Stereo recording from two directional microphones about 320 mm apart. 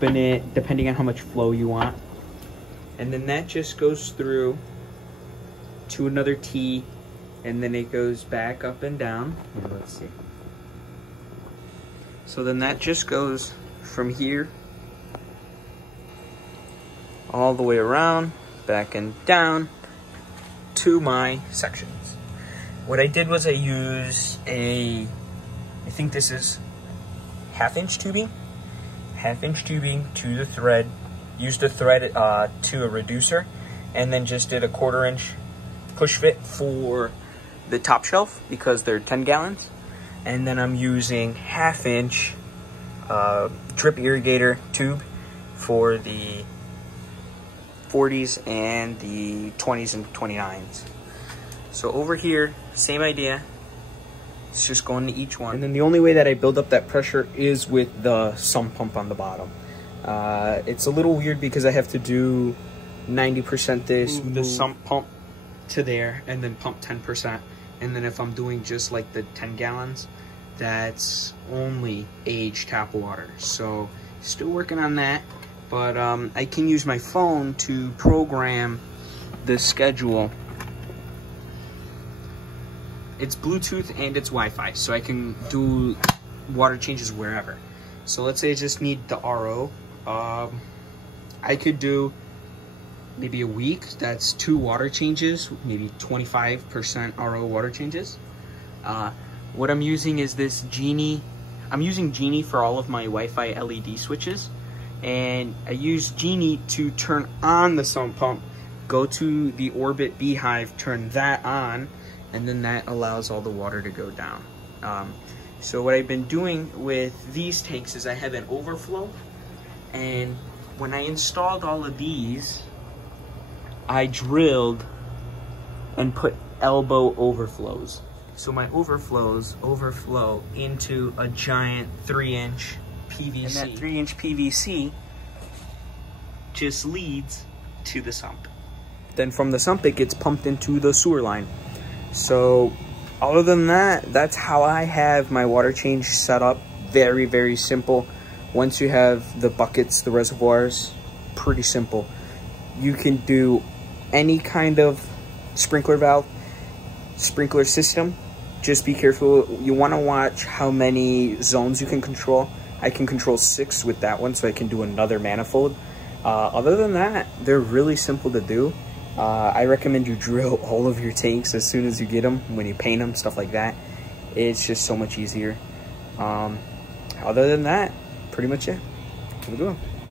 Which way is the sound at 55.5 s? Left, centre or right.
Centre.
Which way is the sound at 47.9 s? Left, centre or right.
Centre.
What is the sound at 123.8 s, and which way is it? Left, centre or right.
Speech, centre.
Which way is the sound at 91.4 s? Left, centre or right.
Centre.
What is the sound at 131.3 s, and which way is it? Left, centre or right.
Speech, centre.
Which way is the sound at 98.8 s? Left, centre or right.
Centre.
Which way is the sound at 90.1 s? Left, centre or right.
Centre.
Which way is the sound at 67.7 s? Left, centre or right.
Centre.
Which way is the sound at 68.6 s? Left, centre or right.
Right.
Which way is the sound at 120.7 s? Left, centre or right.
Centre.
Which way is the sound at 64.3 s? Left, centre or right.
Centre.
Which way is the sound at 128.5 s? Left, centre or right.
Left.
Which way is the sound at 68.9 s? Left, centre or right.
Centre.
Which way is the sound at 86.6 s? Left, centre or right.
Centre.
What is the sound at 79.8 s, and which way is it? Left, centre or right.
Speech, centre.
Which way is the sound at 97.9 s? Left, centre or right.
Right.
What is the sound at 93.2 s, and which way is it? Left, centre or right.
Speech, centre.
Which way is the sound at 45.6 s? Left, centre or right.
Centre.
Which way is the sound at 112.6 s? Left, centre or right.
Centre.